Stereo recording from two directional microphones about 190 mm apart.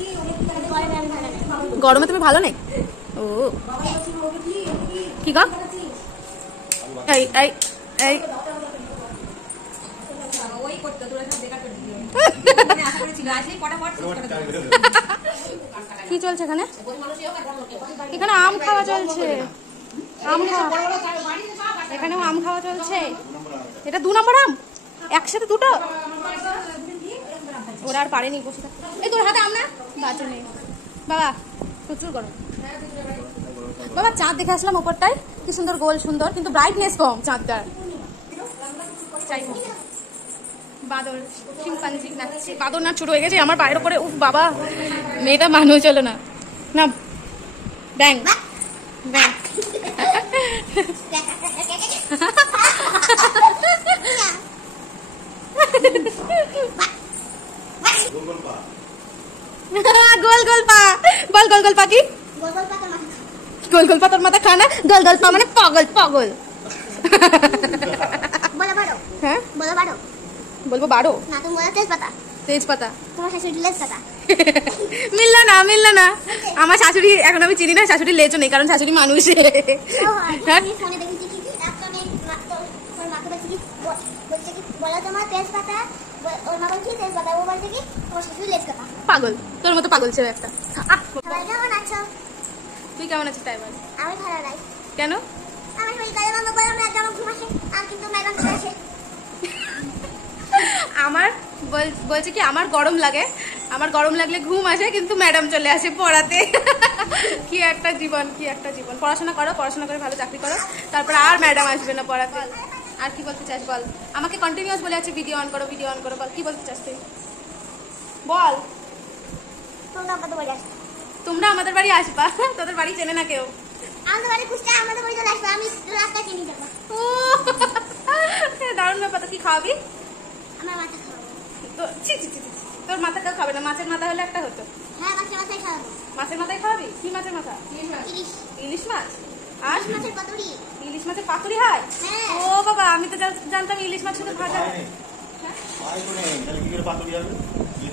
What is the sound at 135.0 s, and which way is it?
A child's voice, 25° right (ahead or behind).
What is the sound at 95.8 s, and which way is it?
Speech, 15° right (ahead or behind).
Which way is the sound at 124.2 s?
15° right (ahead or behind).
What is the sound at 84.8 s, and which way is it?
A woman's voice, 20° right (ahead or behind).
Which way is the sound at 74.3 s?
5° right (ahead or behind).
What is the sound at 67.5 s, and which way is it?
Vehicle, 10° left (ahead or behind).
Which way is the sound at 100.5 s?
Centre (ahead or behind).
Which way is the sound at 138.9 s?
10° left (ahead or behind).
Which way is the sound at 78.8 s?
35° right (ahead or behind).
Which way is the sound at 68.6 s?
15° right (ahead or behind).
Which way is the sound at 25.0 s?
Centre (ahead or behind).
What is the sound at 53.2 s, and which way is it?
Laughter, 20° right (ahead or behind).